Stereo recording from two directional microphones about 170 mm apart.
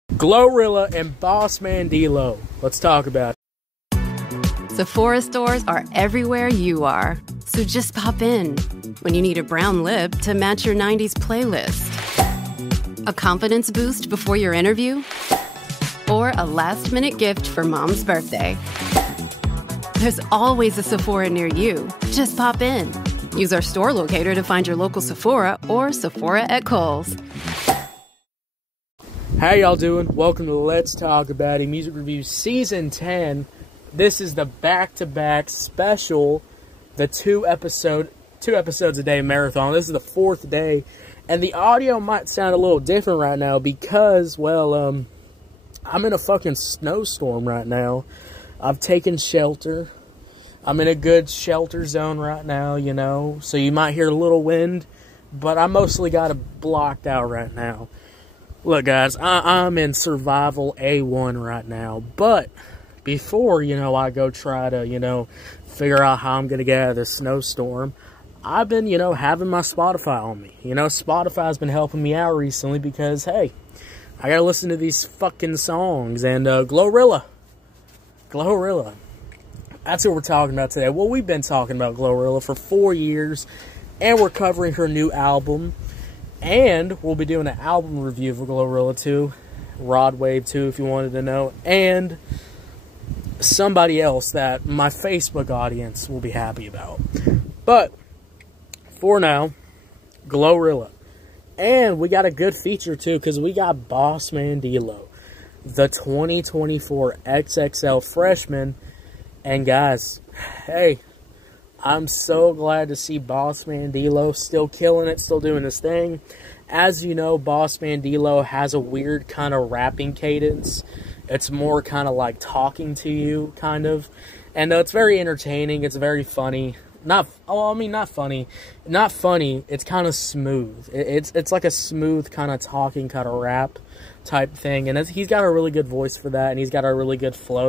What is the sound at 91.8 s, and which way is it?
Speech, 10° right (ahead or behind).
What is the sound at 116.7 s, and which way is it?
Speech, 15° right (ahead or behind).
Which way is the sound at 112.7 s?
Centre (ahead or behind).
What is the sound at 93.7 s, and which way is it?
Speech, 10° right (ahead or behind).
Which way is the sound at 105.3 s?
15° right (ahead or behind).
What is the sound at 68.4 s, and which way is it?
Speech, centre (ahead or behind).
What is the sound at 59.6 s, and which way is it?
Speech, 10° right (ahead or behind).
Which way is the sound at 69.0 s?
10° right (ahead or behind).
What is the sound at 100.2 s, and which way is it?
Speech, 5° right (ahead or behind).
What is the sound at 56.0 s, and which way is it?
Speech, 15° right (ahead or behind).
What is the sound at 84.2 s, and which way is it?
Speech, 5° right (ahead or behind).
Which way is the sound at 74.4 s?
10° right (ahead or behind).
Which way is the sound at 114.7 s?
15° right (ahead or behind).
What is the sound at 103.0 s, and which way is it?
Speech, 35° right (ahead or behind).